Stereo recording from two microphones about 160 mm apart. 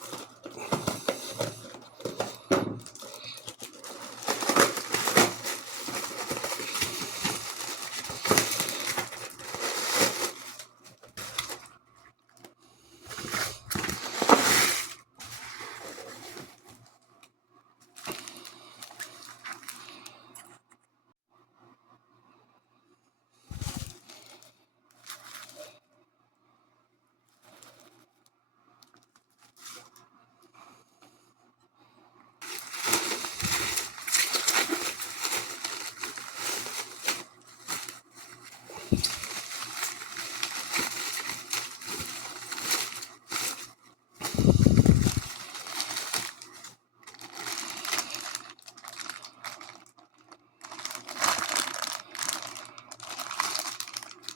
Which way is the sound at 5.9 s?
20° left (ahead or behind).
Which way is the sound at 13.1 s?
25° left (ahead or behind).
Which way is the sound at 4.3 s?
20° left (ahead or behind).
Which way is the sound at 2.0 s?
20° left (ahead or behind).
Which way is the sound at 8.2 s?
20° left (ahead or behind).